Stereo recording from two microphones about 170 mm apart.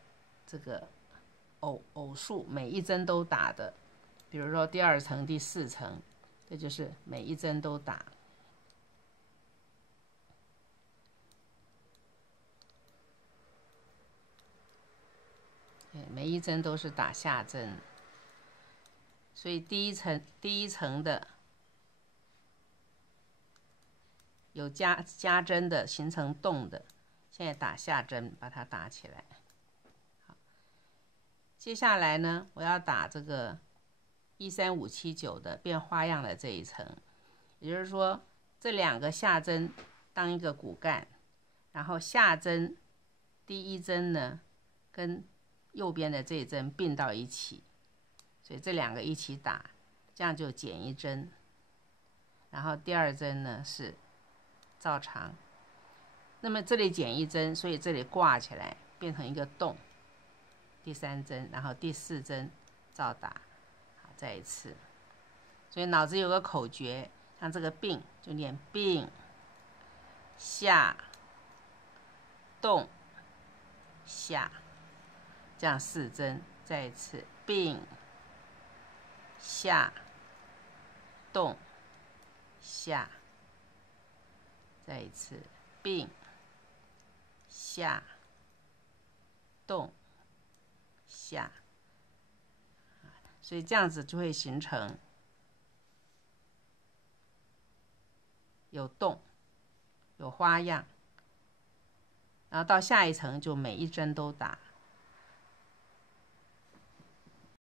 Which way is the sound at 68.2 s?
50° right (ahead or behind).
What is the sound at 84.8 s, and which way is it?
Speech, 20° right (ahead or behind).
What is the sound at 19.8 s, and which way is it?
Speech, 20° right (ahead or behind).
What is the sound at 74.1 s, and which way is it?
Speech, 20° right (ahead or behind).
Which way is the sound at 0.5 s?
25° right (ahead or behind).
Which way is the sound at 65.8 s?
20° right (ahead or behind).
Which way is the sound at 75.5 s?
20° right (ahead or behind).